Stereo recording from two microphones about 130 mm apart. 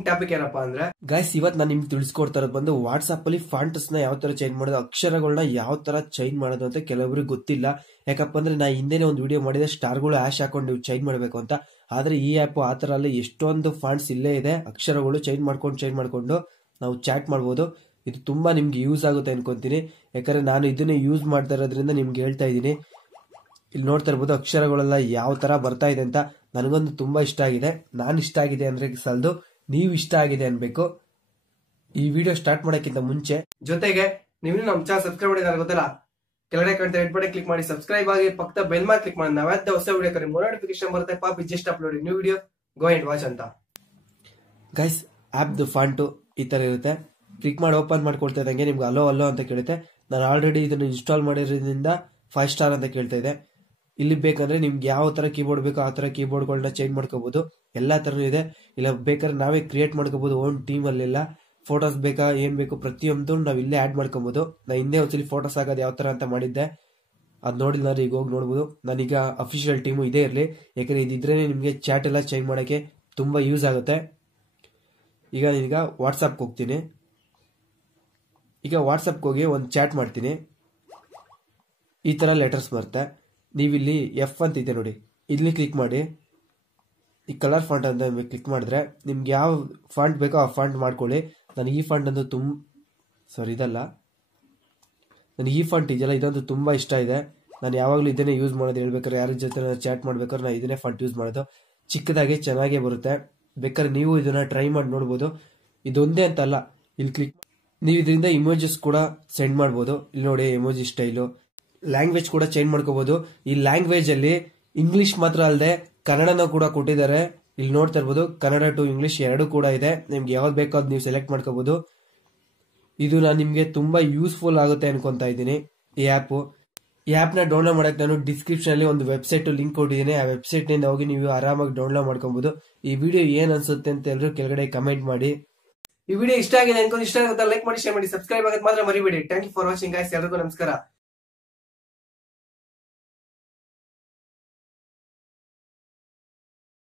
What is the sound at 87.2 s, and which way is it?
Speech, 45° right (ahead or behind).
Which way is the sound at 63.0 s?
45° right (ahead or behind).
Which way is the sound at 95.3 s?
40° right (ahead or behind).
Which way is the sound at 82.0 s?
45° right (ahead or behind).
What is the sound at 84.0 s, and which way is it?
Speech, 40° right (ahead or behind).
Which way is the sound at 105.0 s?
45° right (ahead or behind).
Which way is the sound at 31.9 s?
40° right (ahead or behind).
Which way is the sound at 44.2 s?
50° right (ahead or behind).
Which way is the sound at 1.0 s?
45° right (ahead or behind).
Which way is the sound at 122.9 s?
50° right (ahead or behind).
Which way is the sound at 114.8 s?
45° right (ahead or behind).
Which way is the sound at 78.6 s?
45° right (ahead or behind).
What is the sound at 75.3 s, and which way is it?
Speech, 45° right (ahead or behind).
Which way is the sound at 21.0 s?
40° right (ahead or behind).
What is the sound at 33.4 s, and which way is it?
A man's voice, centre (ahead or behind).